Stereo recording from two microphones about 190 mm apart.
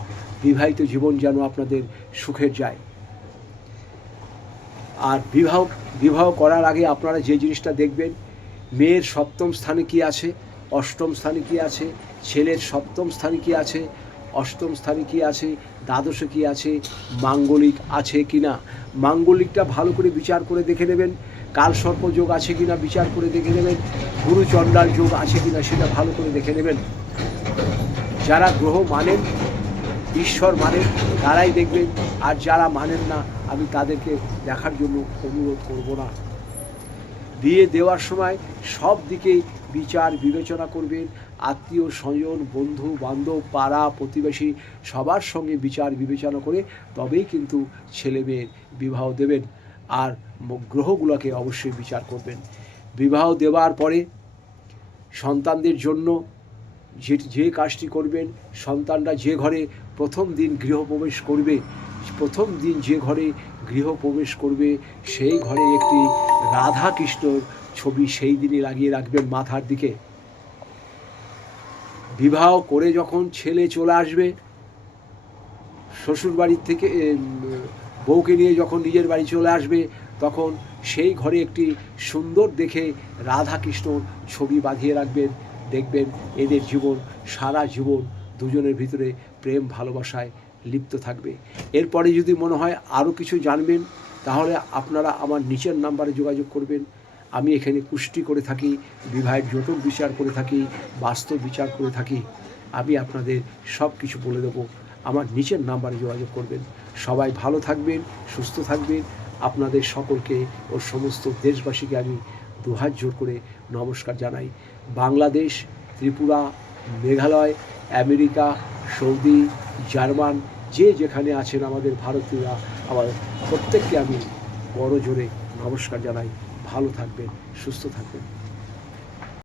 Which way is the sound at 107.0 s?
Centre (ahead or behind).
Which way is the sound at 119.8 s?
5° left (ahead or behind).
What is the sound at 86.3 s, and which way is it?
A man's voice, centre (ahead or behind).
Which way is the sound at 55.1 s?
Centre (ahead or behind).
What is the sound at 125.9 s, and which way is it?
Speech, centre (ahead or behind).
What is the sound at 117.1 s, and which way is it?
Speech, 5° left (ahead or behind).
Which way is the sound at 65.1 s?
5° left (ahead or behind).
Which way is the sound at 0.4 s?
Centre (ahead or behind).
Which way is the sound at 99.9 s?
5° left (ahead or behind).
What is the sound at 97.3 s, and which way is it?
A man's voice, centre (ahead or behind).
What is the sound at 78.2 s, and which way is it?
A man's voice, centre (ahead or behind).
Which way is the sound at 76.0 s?
Centre (ahead or behind).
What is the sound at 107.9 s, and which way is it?
Speech, 5° left (ahead or behind).